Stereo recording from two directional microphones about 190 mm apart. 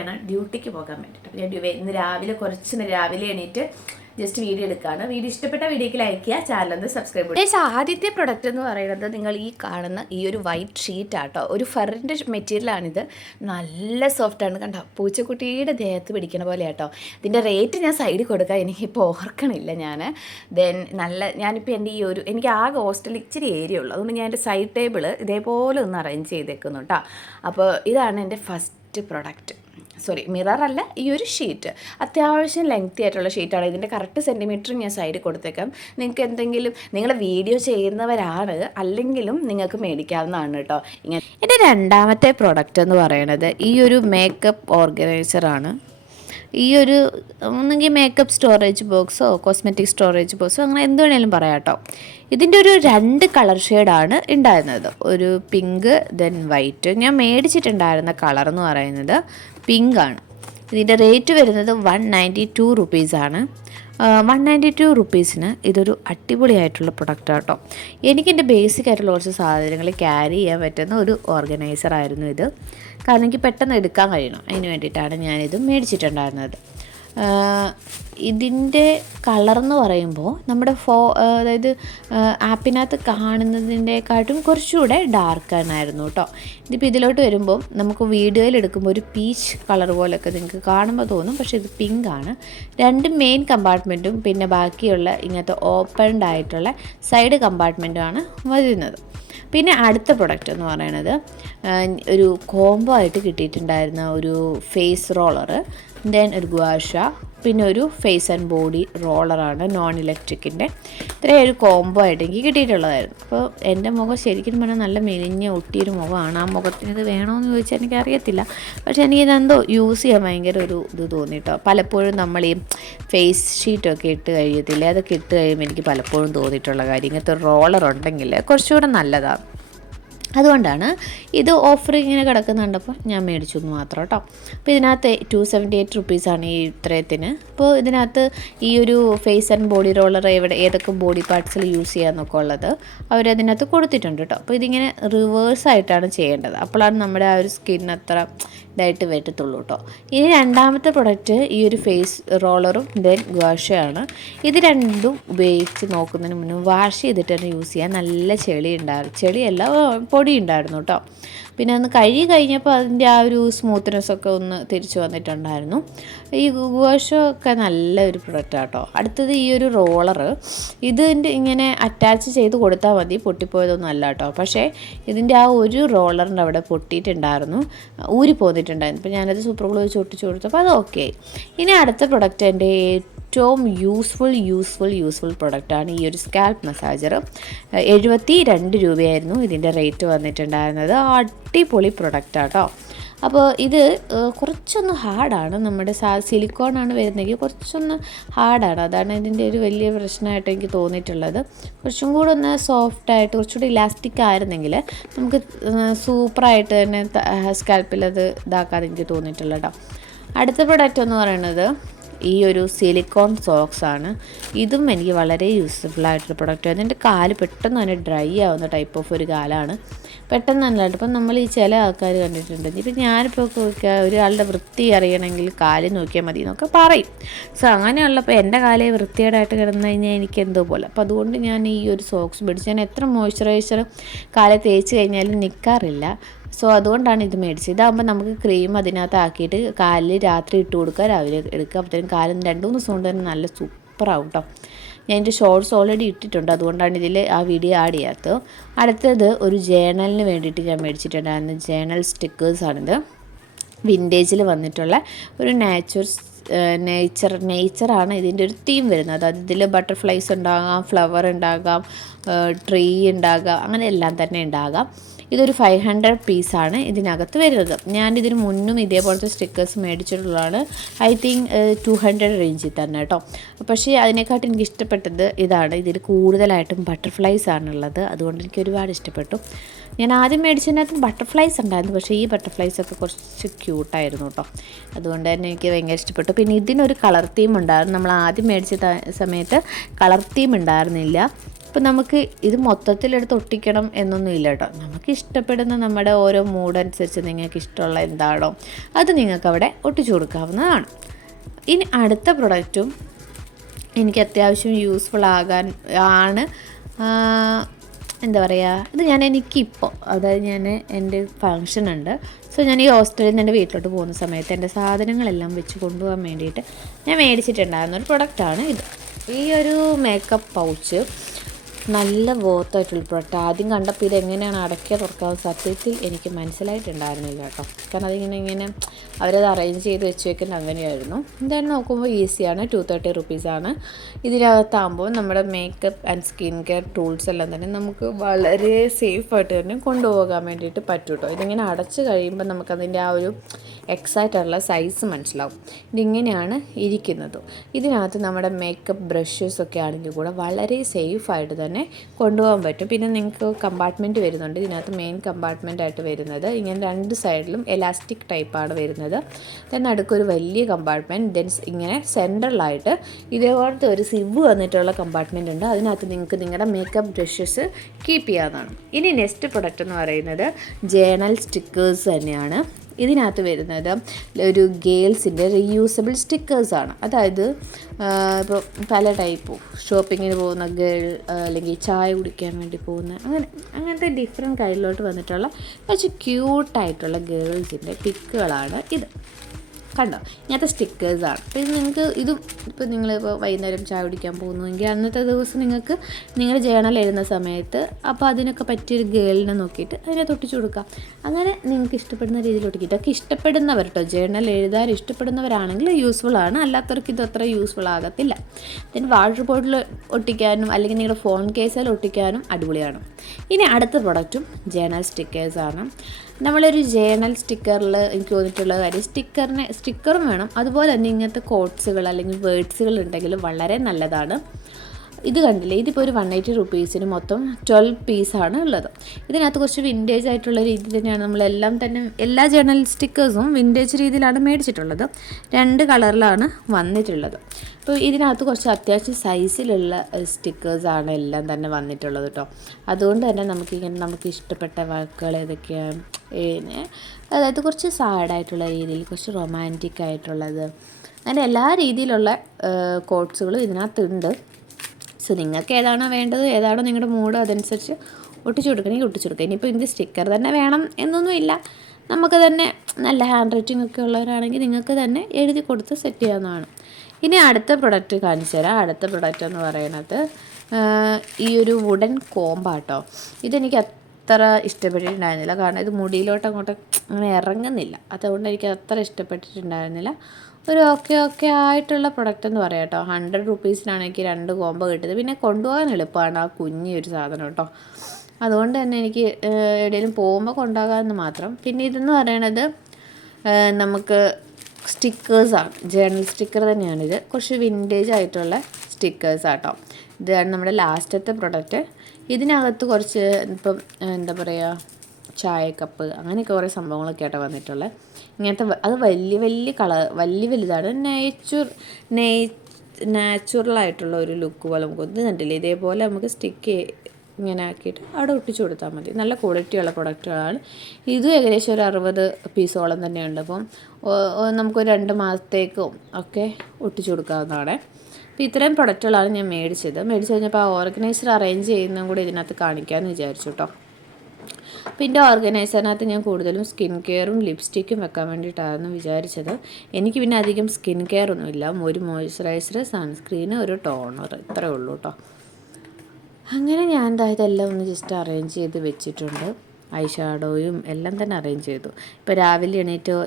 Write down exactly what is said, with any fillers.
ഡ്യൂട്ടിക്ക് പോകാൻ വേണ്ടിയിട്ട്. അപ്പോൾ ഞാൻ ഇന്ന് രാവിലെ കുറച്ച് രാവിലെ എണീറ്റ് ജസ്റ്റ് വീഡിയോ എടുക്കുകയാണ്. വീഡിയോ ഇഷ്ടപ്പെട്ട വീഡിയോക്ക് ലൈക്ക് ചെയ്യുക, ചാനലൊന്ന് സബ്സ്ക്രൈബ് ചെയ്യുക. ആദ്യത്തെ പ്രൊഡക്റ്റ് എന്ന് പറയുന്നത് നിങ്ങൾ ഈ കാണുന്ന ഈ ഒരു വൈറ്റ് ഷീറ്റ് ആട്ടോ. ഒരു ഫറിൻ്റെ മെറ്റീരിയലാണിത്. നല്ല സോഫ്റ്റാണ്, കണ്ടോ, പൂച്ചക്കുട്ടിയുടെ ദേഹത്ത് പിടിക്കണ പോലെ ആട്ടോ. ഇതിൻ്റെ റേറ്റ് ഞാൻ സൈഡിൽ കൊടുക്കാം, എനിക്കിപ്പോൾ ഓർക്കണില്ല ഞാൻ. ദെൻ നല്ല ഞാനിപ്പോൾ എൻ്റെ ഈ ഒരു എനിക്ക് ആകെ ഹോസ്റ്റലിൽ ഇച്ചിരി ഏരിയ ഉള്ളൂ, അതുകൊണ്ട് ഞാൻ എൻ്റെ സൈഡ് ടേബിൾ ഇതേപോലെ ഒന്ന് അറേഞ്ച് ചെയ്തേക്കുന്നു കേട്ടോ. അപ്പോൾ ഇതാണ് എൻ്റെ ഫസ്റ്റ് പ്രൊഡക്റ്റ്. സോറി മിററല്ല, ഈ ഒരു ഷീറ്റ് അത്യാവശ്യം ലെങ്തി ആയിട്ടുള്ള ഷീറ്റാണ്. ഇതിൻ്റെ കറക്റ്റ് സെൻറ്റിമീറ്റർ ഞാൻ സൈഡിൽ കൊടുത്തേക്കാം. നിങ്ങൾക്ക് എന്തെങ്കിലും നിങ്ങൾ വീഡിയോ ചെയ്യുന്നവരാണ് അല്ലെങ്കിലും നിങ്ങൾക്ക് മേടിക്കാവുന്നതാണ് കേട്ടോ. ഇങ്ങനെ എൻ്റെ രണ്ടാമത്തെ പ്രൊഡക്റ്റ് എന്ന് പറയുന്നത് ഈ ഒരു മേക്കപ്പ് ഓർഗനൈസറാണ്. ഈ ഒരു ഒന്നെങ്കിൽ മേക്കപ്പ് സ്റ്റോറേജ് ബോക്സോ കോസ്മെറ്റിക് സ്റ്റോറേജ് ബോക്സോ അങ്ങനെ എന്ത് വേണേലും പറയാം കേട്ടോ. ഇതിൻ്റെ ഒരു രണ്ട് കളർ ഷെയ്ഡാണ് ഉണ്ടായിരുന്നത്, ഒരു പിങ്ക് ദെൻ വൈറ്റ്. ഞാൻ മേടിച്ചിട്ടുണ്ടായിരുന്ന കളർ എന്ന് പറയുന്നത് പിങ്ക് ആണ്. ഇതിൻ്റെ റേറ്റ് വരുന്നത് വൺ നയൻറ്റി ടു റുപ്പീസാണ്. വൺ നയൻറ്റി ടു റുപ്പീസിന് ഇതൊരു അടിപൊളിയായിട്ടുള്ള പ്രൊഡക്റ്റ് കേട്ടോ. എനിക്കെൻ്റെ ബേസിക് ആയിട്ടുള്ള കുറച്ച് സാധനങ്ങൾ ക്യാരി ചെയ്യാൻ പറ്റുന്ന ഒരു ഓർഗനൈസർ ആയിരുന്നു ഇത്. കാരണം എനിക്ക് പെട്ടെന്ന് എടുക്കാൻ കഴിയണം, അതിന് വേണ്ടിയിട്ടാണ് ഞാനിത് മേടിച്ചിട്ടുണ്ടായിരുന്നത്. ഇതിൻ്റെ കളറെന്ന് പറയുമ്പോൾ നമ്മുടെ ഫോ അതായത് ആപ്പിനകത്ത് കാണുന്നതിൻ്റെക്കാട്ടും കുറച്ചുകൂടെ ഡാർക്കാനായിരുന്നു കേട്ടോ. ഇതിപ്പോൾ ഇതിലോട്ട് വരുമ്പോൾ നമുക്ക് വീഡിയോയിൽ എടുക്കുമ്പോൾ ഒരു പീച്ച് കളർ പോലെയൊക്കെ നിങ്ങൾക്ക് കാണുമ്പോൾ തോന്നും, പക്ഷേ ഇത് പിങ്ക് ആണ്. രണ്ട് മെയിൻ കമ്പാർട്ട്മെൻറ്റും പിന്നെ ബാക്കിയുള്ള ഇങ്ങനത്തെ ഓപ്പൺഡ് ആയിട്ടുള്ള സൈഡ് കമ്പാർട്ട്മെൻറ്റുമാണ് വരുന്നത്. പിന്നെ അടുത്ത പ്രൊഡക്റ്റ് എന്ന് പറയുന്നത് ഒരു കോംബോ ആയിട്ട് കിട്ടിയിട്ടുണ്ടായിരുന്ന ഒരു ഫേസ് റോളർ, ദെൻ ഒരു ഗുവാഷ, പിന്നെ ഒരു ഫേസ് ആൻഡ് ബോഡി റോളറാണ് നോൺ ഇലക്ട്രിക്കിൻ്റെ. ഇത്രയും ഒരു കോംബോ ആയിട്ട് എനിക്ക് കിട്ടിയിട്ടുള്ളതായിരുന്നു. അപ്പോൾ എൻ്റെ മുഖം ശരിക്കും പറഞ്ഞാൽ നല്ല മെലിഞ്ഞ ഒട്ടിയൊരു മുഖമാണ്. ആ മുഖത്തിന് ഇത് വേണമെന്ന് ചോദിച്ചാൽ എനിക്കറിയത്തില്ല, പക്ഷേ എനിക്കിതെന്തോ യൂസ് ചെയ്യാൻ ഭയങ്കര ഒരു ഇത് തോന്നി കേട്ടോ. പലപ്പോഴും നമ്മൾ ഈ ഫേസ് ഷീറ്റൊക്കെ ഇട്ട് കഴിയത്തില്ലേ, അതൊക്കെ ഇട്ട് കഴിയുമ്പോൾ എനിക്ക് പലപ്പോഴും തോന്നിയിട്ടുള്ള കാര്യം ഇങ്ങനത്തെ റോളർ ഉണ്ടെങ്കിൽ കുറച്ചുകൂടെ നല്ലതാണ്. അതുകൊണ്ടാണ് ഇത് ഓഫർ ഇങ്ങനെ കിടക്കുന്നുണ്ടപ്പോൾ ഞാൻ മേടിച്ചു എന്ന് മാത്രം കേട്ടോ. അപ്പോൾ ഇതിനകത്ത് ടു സെവൻറ്റി എയ്റ്റ് റുപ്പീസാണ് ഈ ഇത്രയത്തിന്. അപ്പോൾ ഇതിനകത്ത് ഈ ഒരു ഫേസ് ആൻഡ് ബോഡി റോളർ എവിടെ ഏതൊക്കെ ബോഡി പാർട്സിൽ യൂസ് ചെയ്യാമെന്നൊക്കെ ഉള്ളത് അവരതിനകത്ത് കൊടുത്തിട്ടുണ്ട് കേട്ടോ. അപ്പോൾ ഇതിങ്ങനെ റിവേഴ്സായിട്ടാണ് ചെയ്യേണ്ടത്, അപ്പോഴാണ് നമ്മുടെ ആ ഒരു സ്കിൻ അത്ര ഇതായിട്ട് വരത്തുള്ളൂ കേട്ടോ. ഇനി രണ്ടാമത്തെ പ്രൊഡക്റ്റ് ഈ ഒരു ഫേസ് റോളറും ദെൻ ഗുവാഷയാണ്. ഇത് രണ്ടും ഉപയോഗിച്ച് നോക്കുന്നതിന് മുന്നേ വാഷ് ചെയ്തിട്ട് തന്നെ യൂസ് ചെയ്യാൻ. നല്ല ചെളി ഉണ്ടായിരുന്നു, ചെളിയല്ല പൊടി ഉണ്ടായിരുന്നു കേട്ടോ. പിന്നെ ഒന്ന് കഴുകി കഴിഞ്ഞപ്പോൾ അതിൻ്റെ ആ ഒരു സ്മൂത്ത്നെസ്സൊക്കെ ഒന്ന് തിരിച്ചു വന്നിട്ടുണ്ടായിരുന്നു. ഈ ഗുവാഷോ ഒക്കെ നല്ലൊരു പ്രൊഡക്റ്റാണ് കേട്ടോ. അടുത്തത് ഈ ഒരു റോളറ്, ഇതിൻ്റെ ഇങ്ങനെ അറ്റാച്ച് ചെയ്ത് കൊടുത്താൽ മതി, പൊട്ടിപ്പോയതൊന്നും അല്ല കേട്ടോ. പക്ഷേ ഇതിൻ്റെ ആ ഒരു റോളറിൻ്റെ അവിടെ പൊട്ടിയിട്ടുണ്ടായിരുന്നു, ഊരി പോന്നിട്ടുണ്ടായിരുന്നു. ഇപ്പോൾ ഞാനത് സൂപ്പർ ഗ്ലൂ വെച്ച് ഒട്ടിച്ച് കൊടുത്തപ്പോൾ അത് ഓക്കെ ആയി. ഇനി അടുത്ത പ്രൊഡക്റ്റ് എൻ്റെ ഏറ്റവും യൂസ്ഫുൾ യൂസ്ഫുൾ യൂസ്ഫുൾ പ്രൊഡക്റ്റാണ് ഈ ഒരു സ്കാൽപ്പ് മസാജർ. എഴുപത്തി രണ്ട് രൂപയായിരുന്നു ഇതിൻ്റെ റേറ്റ് വന്നിട്ടുണ്ടായിരുന്നത്. അടിപൊളി പ്രൊഡക്റ്റാണ് കേട്ടോ. അപ്പോൾ ഇത് കുറച്ചൊന്ന് ഹാർഡാണ്, നമ്മുടെ സാ സിലിക്കോണാണ് വരുന്നതെങ്കിൽ കുറച്ചൊന്ന് ഹാർഡാണ്. അതാണ് ഇതിൻ്റെ ഒരു വലിയ പ്രശ്നമായിട്ട് എനിക്ക് തോന്നിയിട്ടുള്ളത്. കുറച്ചും കൂടെ ഒന്ന് സോഫ്റ്റായിട്ട് കുറച്ചുകൂടി ഇലാസ്റ്റിക് ആയിരുന്നെങ്കിൽ നമുക്ക് സൂപ്പറായിട്ട് തന്നെ സ്കാൽപ്പിൽ അത് ഇതാക്കാതെ എനിക്ക് തോന്നിയിട്ടുള്ളത് കേട്ടോ. അടുത്ത പ്രൊഡക്റ്റ് എന്ന് പറയുന്നത് ഈ ഒരു സിലിക്കോൺ സോക്സ് ആണ്. ഇതും എനിക്ക് വളരെ യൂസ്ഫുൾ ആയിട്ടൊരു പ്രൊഡക്റ്റാണ്. എൻ്റെ കാല് പെട്ടെന്ന് തന്നെ ഡ്രൈ ആവുന്ന ടൈപ്പ് ഓഫ് ഒരു കാലാണ്, പെട്ടെന്ന് നല്ലതായിട്ട്. ഇപ്പം നമ്മൾ ഈ ചില ആൾക്കാർ കണ്ടിട്ടുണ്ട്, ഇപ്പം ഞാനിപ്പോൾ നോക്കിയാൽ ഒരാളുടെ വൃത്തി അറിയണമെങ്കിൽ കാല് നോക്കിയാൽ മതി എന്നൊക്കെ പറയും. സോ അങ്ങനെയുള്ളപ്പോൾ എൻ്റെ കാലേ വൃത്തിയേടായിട്ട് കിടന്നു കഴിഞ്ഞാൽ എനിക്ക് എന്തോ പോലെ. അപ്പോൾ അതുകൊണ്ട് ഞാൻ ഈ ഒരു സോക്സ് മേടിച്ച് ഞാൻ എത്ര മോയ്സ്ചറൈസർ കാലെ തേച്ച് കഴിഞ്ഞാലും നിൽക്കാറില്ല. സോ അതുകൊണ്ടാണ് ഇത് മേടിച്ചത്. ഇതാകുമ്പോൾ നമുക്ക് ക്രീം അതിനകത്ത് ആക്കിയിട്ട് കാലിൽ രാത്രി ഇട്ട് കൊടുക്കുക, രാവിലെ എടുക്കുക. അപ്പോഴത്തേക്കും കാലിൽ രണ്ട് മൂന്ന് ദിവസം കൊണ്ട് തന്നെ നല്ല സൂപ്പറാവും കേട്ടോ. ഞാൻ എൻ്റെ ഷോർട്സ് ഓൾറെഡി ഇട്ടിട്ടുണ്ട്, അതുകൊണ്ടാണ് ഇതിൽ ആ വീഡിയോ ആഡ് ചെയ്യാത്തത്. അടുത്തത് ഒരു ജേണലിന് വേണ്ടിയിട്ട് ഞാൻ മേടിച്ചിട്ടുണ്ടായിരുന്നു. ജേണൽ സ്റ്റിക്കേഴ്സാണിത്. വിൻറ്റേജിൽ വന്നിട്ടുള്ള ഒരു നാച്ചുർ നേച്ചർ നേച്ചറാണ് ഇതിൻ്റെ ഒരു തീം വരുന്നത്. അതായത് ഇതിൽ ബട്ടർഫ്ലൈസ് ഉണ്ടാകാം, ഫ്ലവർ ഉണ്ടാകാം, ട്രീ ഉണ്ടാകാം, അങ്ങനെ എല്ലാം തന്നെ ഉണ്ടാകാം. ഇതൊരു ഫൈവ് ഹൺഡ്രഡ് പീസാണ് ഇതിനകത്ത് വരുന്നത്. ഞാനിതിന് മുന്നും ഇതേപോലത്തെ stickers മേടിച്ചിട്ടുള്ളതാണ്. I think two hundred റേഞ്ചിൽ തന്നെ കേട്ടോ. പക്ഷേ അതിനെക്കാട്ടും എനിക്ക് ഇഷ്ടപ്പെട്ടത് ഇതാണ്. ഇതിൽ കൂടുതലായിട്ടും ബട്ടർഫ്ലൈസ് ആണുള്ളത്, അതുകൊണ്ട് എനിക്ക് ഒരുപാട് ഇഷ്ടപ്പെട്ടു. ഞാൻ ആദ്യം മേടിച്ചതിനകത്ത് ബട്ടർഫ്ലൈസ് ഉണ്ടായിരുന്നു, പക്ഷേ ഈ ബട്ടർഫ്ലൈസൊക്കെ കുറച്ച് ക്യൂട്ടായിരുന്നു കേട്ടോ. അതുകൊണ്ട് തന്നെ എനിക്ക് ഭയങ്കര ഇഷ്ടപ്പെട്ടു. പിന്നെ ഇതിനൊരു കളർ തീം ഉണ്ടായിരുന്നു. നമ്മൾ ആദ്യം മേടിച്ച സമയത്ത് കളർ തീം ഉണ്ടായിരുന്നില്ല. അപ്പോൾ നമുക്ക് ഇത് മൊത്തത്തിലെടുത്ത് ഒട്ടിക്കണം എന്നൊന്നും ഇല്ല കേട്ടോ. നമുക്ക് ഇഷ്ടപ്പെടുന്ന നമ്മുടെ ഓരോ മൂഡനുസരിച്ച് നിങ്ങൾക്ക് ഇഷ്ടമുള്ള എന്താണോ അത് നിങ്ങൾക്ക് അവിടെ ഒട്ടിച്ചു കൊടുക്കാവുന്നതാണ്. ഇനി അടുത്ത പ്രൊഡക്റ്റും എനിക്ക് അത്യാവശ്യം യൂസ്ഫുൾ ആകാൻ ആണ്. എന്താ പറയുക, ഇത് ഞാൻ എനിക്കിപ്പോൾ അതായത് ഞാൻ എൻ്റെ ഫങ്ഷൻ ഉണ്ട്. സോ ഞാൻ ഈ ഹോസ്റ്റലിൽ നിന്ന് എൻ്റെ വീട്ടിലോട്ട് പോകുന്ന സമയത്ത് എൻ്റെ സാധനങ്ങളെല്ലാം വെച്ച് കൊണ്ടുപോകാൻ വേണ്ടിയിട്ട് ഞാൻ മേടിച്ചിട്ടുണ്ടായിരുന്ന ഒരു പ്രൊഡക്റ്റാണ് ഇത്. ഈ ഒരു മേക്കപ്പ് പൗച്ച് നല്ല വർത്തായിട്ടുള്ള പ്രൊഡക്റ്റ്. ആദ്യം കണ്ടപ്പോൾ ഇതെങ്ങനെയാണ് അടയ്ക്കുക തുറക്കാവുന്ന സത്യത്തിൽ എനിക്ക് മനസ്സിലായിട്ടുണ്ടായിരുന്നില്ല കേട്ടോ. കാരണം അതിങ്ങനെ ഇങ്ങനെ അവരത് അറേഞ്ച് ചെയ്ത് വെച്ച് വെക്കുന്നത് അങ്ങനെയായിരുന്നു. എന്തായാലും നോക്കുമ്പോൾ ഈസിയാണ്. ടു തേർട്ടി റുപ്പീസാണ്. ഇതിനകത്താകുമ്പോൾ നമ്മുടെ makeup and skin care tools എല്ലാം തന്നെ നമുക്ക് വളരെ സേഫായിട്ട് തന്നെ കൊണ്ടുപോകാൻ വേണ്ടിയിട്ട് പറ്റും കേട്ടോ. ഇതിങ്ങനെ അടച്ച് കഴിയുമ്പോൾ നമുക്കതിൻ്റെ ആ ഒരു എക്സാക്റ്റ് ആയിട്ടുള്ള സൈസ് മനസ്സിലാവും. ഇതിങ്ങനെയാണ് ഇരിക്കുന്നത്. ഇതിനകത്ത് നമ്മുടെ മേക്കപ്പ് ബ്രഷസൊക്കെ ആണെങ്കിൽ കൂടെ വളരെ സേഫായിട്ട് തന്നെ കൊണ്ടുപോകാൻ പറ്റും. പിന്നെ നിങ്ങൾക്ക് കമ്പാർട്ട്മെൻറ്റ് വരുന്നുണ്ട്. ഇതിനകത്ത് മെയിൻ കമ്പാർട്ട്മെൻ്റ് ആയിട്ട് വരുന്നത് ഇങ്ങനെ രണ്ട് സൈഡിലും എലാസ്റ്റിക് ടൈപ്പാണ് വരുന്നത്. ദെൻ നടുക്കൊരു വലിയ കമ്പാർട്ട്മെൻറ്റ്, ദെൻ ഇങ്ങനെ സെൻട്രലായിട്ട് ഇതേപോലത്തെ ഒരു സിബ് വന്നിട്ടുള്ള കമ്പാർട്ട്മെൻറ്റ് ഉണ്ട്. അതിനകത്ത് നിങ്ങൾക്ക് നിങ്ങളുടെ മേക്കപ്പ് ബ്രഷസ് കീപ്പ് ചെയ്യാവുന്നതാണ്. ഇനി നെക്സ്റ്റ് പ്രൊഡക്റ്റ് എന്ന് പറയുന്നത് ജേണൽ സ്റ്റിക്കേഴ്സ് തന്നെയാണ്. ഇതിനകത്ത് വരുന്നത് ഒരു ഗേൾസിൻ്റെ റീയൂസബിൾ സ്റ്റിക്കേഴ്സാണ്. അതായത് ഇപ്പോൾ പല ടൈപ്പ് ഷോപ്പിങ്ങിന് പോകുന്ന ഗേൾ അല്ലെങ്കിൽ ചായ കുടിക്കാൻ വേണ്ടി പോകുന്ന അങ്ങനെ അങ്ങനത്തെ ഡിഫറെൻറ്റ് കയ്യിലോട്ട് വന്നിട്ടുള്ള കുറച്ച് ക്യൂട്ടായിട്ടുള്ള ഗേൾസിൻ്റെ പിക്കുകളാണ് ഇത്. കണ്ടോ, ഇങ്ങനത്തെ സ്റ്റിക്കേഴ്സാണ്. അപ്പോൾ ഇത് നിങ്ങൾക്ക് ഇത് ഇപ്പോൾ നിങ്ങളിപ്പോൾ വൈകുന്നേരം ചായ കുടിക്കാൻ പോകുന്നുവെങ്കിൽ അന്നത്തെ ദിവസം നിങ്ങൾക്ക് നിങ്ങൾ ജേണൽ എഴുതുന്ന സമയത്ത് അപ്പോൾ അതിനൊക്കെ പറ്റിയൊരു ഗേളിനെ നോക്കിയിട്ട് അതിനെ തൊട്ടിച്ചു കൊടുക്കാം. അങ്ങനെ നിങ്ങൾക്ക് ഇഷ്ടപ്പെടുന്ന രീതിയിൽ ഒട്ടിക്കുക. ഇതൊക്കെ ഇഷ്ടപ്പെടുന്നവർ കേട്ടോ, ജേണൽ എഴുതാൻ ഇഷ്ടപ്പെടുന്നവരാണെങ്കിൽ യൂസ്ഫുൾ ആണ്. അല്ലാത്തവർക്ക് ഇത് അത്ര യൂസ്ഫുൾ ആകത്തില്ല. ദെൻ വാട്ടർ ബോട്ടിൽ ഒട്ടിക്കാനും അല്ലെങ്കിൽ നിങ്ങളുടെ ഫോൺ കേസിൽ ഒട്ടിക്കാനും അടിപൊളിയാണ്. ഇനി അടുത്ത പ്രൊഡക്റ്റും ജേണൽ സ്റ്റിക്കേഴ്സാണ്. നമ്മളൊരു ജേണൽ സ്റ്റിക്കറിൽ എനിക്ക് തോന്നിയിട്ടുള്ള കാര്യം സ്റ്റിക്കറിന് സ്റ്റിക്കറും വേണം. അതുപോലെ തന്നെ ഇങ്ങനത്തെ കോട്ട്സുകൾ അല്ലെങ്കിൽ വേർഡ്സുകൾ ഉണ്ടെങ്കിൽ വളരെ നല്ലതാണ്. ഇത് കണ്ടില്ലേ, ഇതിപ്പോൾ ഒരു വൺ എയ്റ്റി റുപ്പീസിന് മൊത്തം ട്വൽവ് പീസാണ് ഉള്ളത്. ഇതിനകത്ത് കുറച്ച് വിൻറ്റേജ് ആയിട്ടുള്ള രീതി തന്നെയാണ് നമ്മളെല്ലാം തന്നെ എല്ലാ ജേണൽ സ്റ്റിക്കേഴ്സും വിൻറ്റേജ് രീതിയിലാണ് മേടിച്ചിട്ടുള്ളത്. രണ്ട് കളറിലാണ് വന്നിട്ടുള്ളത്. അപ്പോൾ ഇതിനകത്ത് കുറച്ച് അത്യാവശ്യം സൈസിലുള്ള സ്റ്റിക്കേഴ്സാണ് എല്ലാം തന്നെ വന്നിട്ടുള്ളത് കേട്ടോ. അതുകൊണ്ട് തന്നെ നമുക്കിങ്ങനെ നമുക്ക് ഇഷ്ടപ്പെട്ട വാക്കുകൾ ഏതൊക്കെയാണ്, അതായത് കുറച്ച് സാഡായിട്ടുള്ള രീതിയിൽ, കുറച്ച് റൊമാൻറ്റിക് ആയിട്ടുള്ളത്, അങ്ങനെ എല്ലാ രീതിയിലുള്ള കോട്ട്സുകളും ഇതിനകത്തുണ്ട്. സോ നിങ്ങൾക്ക് ഏതാണോ വേണ്ടത്, ഏതാണോ നിങ്ങളുടെ മൂഡ്, അതനുസരിച്ച് ഒട്ടിച്ചു കൊടുക്കണമെങ്കിൽ ഒട്ടിച്ചു കൊടുക്കുക. ഇനിയിപ്പോൾ എനിക്ക് സ്റ്റിക്കർ തന്നെ വേണം എന്നൊന്നുമില്ല. നമുക്ക് തന്നെ നല്ല ഹാൻഡ് റൈറ്റിംഗ് ഒക്കെ ഉള്ളവരാണെങ്കിൽ നിങ്ങൾക്ക് തന്നെ എഴുതി കൊടുത്ത് സെറ്റ് ചെയ്യാവുന്നതാണ്. ഇനി അടുത്ത പ്രൊഡക്റ്റ് കാണിച്ചു തരാം. അടുത്ത പ്രൊഡക്റ്റ് എന്ന് പറയുന്നത് ഈ ഒരു വുഡൻ കോമ്പാട്ടോ. ഇതെനിക്ക് അത്ര ഇഷ്ടപ്പെട്ടിട്ടുണ്ടായിരുന്നില്ല. കാരണം ഇത് മുടിയിലോട്ട് അങ്ങോട്ട് അങ്ങനെ ഇറങ്ങുന്നില്ല. അതുകൊണ്ട് എനിക്ക് അത്ര ഇഷ്ടപ്പെട്ടിട്ടുണ്ടായിരുന്നില്ല. ഒരു ഓക്കെ ഓക്കെ ആയിട്ടുള്ള പ്രൊഡക്റ്റ് എന്ന് പറയാം കേട്ടോ. ഹൺഡ്രഡ് റുപ്പീസിനാണ് എനിക്ക് രണ്ട് കോംബോ കിട്ടിയത്. പിന്നെ കൊണ്ടുപോകാൻ എളുപ്പമാണ് ആ കുഞ്ഞൊരു സാധനം കേട്ടോ. അതുകൊണ്ട് തന്നെ എനിക്ക് എവിടെയെങ്കിലും പോകുമ്പോൾ കൊണ്ടുപോകാമെന്ന് മാത്രം. പിന്നെ ഇതെന്ന് പറയണത് നമുക്ക് സ്റ്റിക്കേഴ്സാണ്, ജേണൽ സ്റ്റിക്കർ തന്നെയാണിത്. കുറച്ച് വിൻറ്റേജ് ആയിട്ടുള്ള സ്റ്റിക്കേഴ്സാട്ടോ. ഇതാണ് നമ്മുടെ ലാസ്റ്റത്തെ പ്രൊഡക്റ്റ്. ഇതിനകത്ത് കുറച്ച് ഇപ്പം എന്താ പറയുക ചായക്കപ്പ് അങ്ങനെയൊക്കെ കുറേ സംഭവങ്ങളൊക്കെ ആയിട്ട് വന്നിട്ടുള്ളത്. ഇങ്ങനത്തെ അത് വലിയ വലിയ കളർ വലിയ വലുതാണ്. നേച്ചർ നേ നാച്ചുറലായിട്ടുള്ള ഒരു ലുക്ക് പോലെ നമുക്ക് ഇത് കണ്ടില്ലേ, ഇതേപോലെ നമുക്ക് സ്റ്റിക്ക് ഇങ്ങനെ ആക്കിയിട്ട് അവിടെ ഒട്ടിച്ചു കൊടുത്താൽ മതി. നല്ല ക്വാളിറ്റിയുള്ള പ്രൊഡക്റ്റുകളാണ്. ഇതും ഏകദേശം ഒരു അറുപത് പീസോളം തന്നെയുണ്ട്. അപ്പം നമുക്കൊരു രണ്ട് മാസത്തേക്കും ഒക്കെ ഒട്ടിച്ചു കൊടുക്കാവുന്നതാണ്. അപ്പോൾ ഇത്രയും പ്രൊഡക്റ്റുകളാണ് ഞാൻ മേടിച്ചത്. മേടിച്ച് കഴിഞ്ഞപ്പോൾ ആ ഓർഗനൈസർ അറേഞ്ച് ചെയ്യുന്നതും കൂടി ഇതിനകത്ത് കാണിക്കാമെന്ന് വിചാരിച്ചു കേട്ടോ. പിന്നെ ഓർഗനൈസറിനകത്ത് ഞാൻ കൂടുതലും സ്കിൻ കെയറും ലിപ്സ്റ്റിക്കും വെക്കാൻ വേണ്ടിയിട്ടായിരുന്നു വിചാരിച്ചത്. എനിക്ക് പിന്നെ അധികം സ്കിൻ കെയർ ഒന്നുമില്ല. ഒരു മോയ്സ്ചറൈസർ, സൺസ്ക്രീന്, ഒരു ടോണർ, ഇത്രയേ ഉള്ളൂ കേട്ടോ. അങ്ങനെ ഞാൻ എന്താ ഇതെല്ലാം ഒന്ന് ജസ്റ്റ് അറേഞ്ച് ചെയ്ത് വെച്ചിട്ടുണ്ട്. ഐ ഷാഡോയും എല്ലാം തന്നെ അറേഞ്ച് ചെയ്തു. ഇപ്പോൾ രാവിലെ എണീറ്റ്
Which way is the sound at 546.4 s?
25° right (ahead or behind).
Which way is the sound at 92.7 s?
35° right (ahead or behind).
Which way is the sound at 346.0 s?
25° right (ahead or behind).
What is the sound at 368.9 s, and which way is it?
A woman's voice, 10° right (ahead or behind).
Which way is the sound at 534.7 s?
30° right (ahead or behind).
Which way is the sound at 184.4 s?
30° right (ahead or behind).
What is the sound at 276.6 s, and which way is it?
Speech, 40° right (ahead or behind).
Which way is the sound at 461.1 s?
25° right (ahead or behind).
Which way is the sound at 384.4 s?
30° right (ahead or behind).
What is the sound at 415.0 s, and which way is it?
A woman's voice, 35° right (ahead or behind).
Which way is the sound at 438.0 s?
30° right (ahead or behind).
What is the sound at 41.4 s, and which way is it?
A woman's voice, 60° right (ahead or behind).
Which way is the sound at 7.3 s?
Centre (ahead or behind).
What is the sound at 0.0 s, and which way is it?
A woman's voice, 10° left (ahead or behind).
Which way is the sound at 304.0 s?
45° right (ahead or behind).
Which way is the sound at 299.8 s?
35° right (ahead or behind).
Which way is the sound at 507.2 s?
25° right (ahead or behind).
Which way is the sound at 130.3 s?
40° right (ahead or behind).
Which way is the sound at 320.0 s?
40° right (ahead or behind).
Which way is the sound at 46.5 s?
40° right (ahead or behind).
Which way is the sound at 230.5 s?
35° right (ahead or behind).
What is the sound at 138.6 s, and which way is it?
A woman's voice, 30° right (ahead or behind).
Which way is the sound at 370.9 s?
35° right (ahead or behind).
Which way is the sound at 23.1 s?
10° right (ahead or behind).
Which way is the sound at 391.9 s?
25° right (ahead or behind).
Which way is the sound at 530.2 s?
25° right (ahead or behind).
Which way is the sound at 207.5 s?
35° right (ahead or behind).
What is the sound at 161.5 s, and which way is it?
A woman's voice, 30° right (ahead or behind).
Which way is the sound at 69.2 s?
40° right (ahead or behind).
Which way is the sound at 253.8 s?
35° right (ahead or behind).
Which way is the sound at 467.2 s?
40° right (ahead or behind).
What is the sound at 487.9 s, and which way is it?
Speech, 15° right (ahead or behind).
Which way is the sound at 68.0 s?
40° right (ahead or behind).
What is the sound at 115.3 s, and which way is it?
A woman's voice, 35° right (ahead or behind).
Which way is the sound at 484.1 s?
25° right (ahead or behind).